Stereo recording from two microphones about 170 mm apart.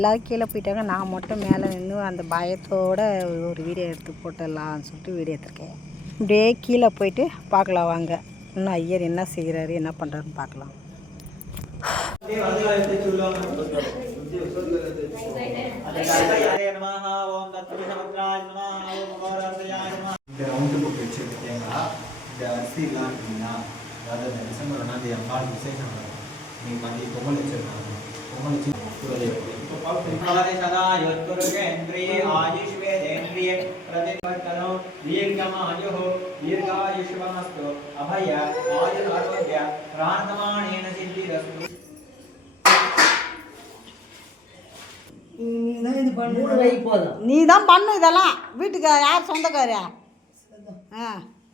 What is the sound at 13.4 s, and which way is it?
A man's voice, 20° right (ahead or behind).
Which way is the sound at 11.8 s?
5° left (ahead or behind).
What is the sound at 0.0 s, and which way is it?
Speech, 5° left (ahead or behind).